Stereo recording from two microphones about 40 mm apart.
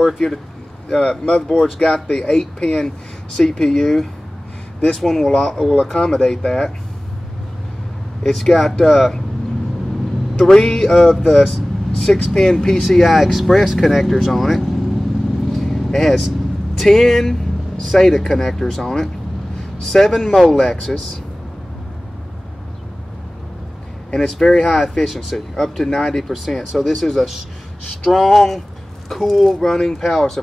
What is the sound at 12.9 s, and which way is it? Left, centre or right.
Speech, centre.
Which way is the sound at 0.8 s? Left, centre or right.
Left.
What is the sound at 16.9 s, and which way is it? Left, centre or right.
Speech, centre.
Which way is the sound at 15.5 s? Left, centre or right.
Centre.